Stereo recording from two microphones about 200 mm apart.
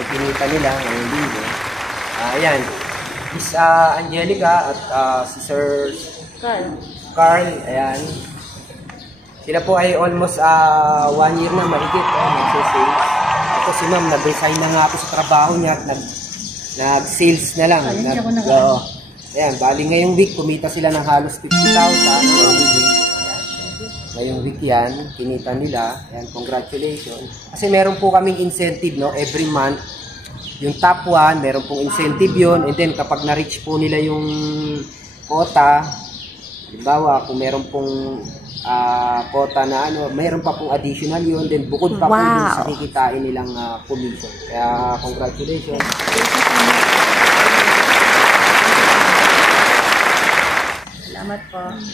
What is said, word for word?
Pinita nila ngayong linggo. Uh, ayan. Miss uh, Angelica at uh, si Sir Carl. Carl, ayan. Sila po ay almost uh, one year na mahigit. Eh, nag-sales. Ito si ma'am, nag-resign na nga ako sa trabaho niya at nag-sales nag na lang. Nag, nag, uh, ayan, bali ngayong week, kumita sila ng halos fifty thousand. Ngayong week yan, kinita nila. Ayan, congratulations. Kasi meron po kaming incentive, no? Every month. Yung top one, meron pong incentive yun. And then, kapag na-reach po nila yung quota, halimbawa, kung meron pong uh, quota na ano, meron pa pong additional yun. Then, bukod pa wow. po yung sa kikitain nilang uh, commission. Kaya, congratulations. Salamat po.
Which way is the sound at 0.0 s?
Centre (ahead or behind).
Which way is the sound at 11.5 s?
Centre (ahead or behind).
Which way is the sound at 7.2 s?
10° right (ahead or behind).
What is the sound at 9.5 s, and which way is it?
A man's voice, 5° right (ahead or behind).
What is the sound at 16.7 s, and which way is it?
Speech, 35° right (ahead or behind).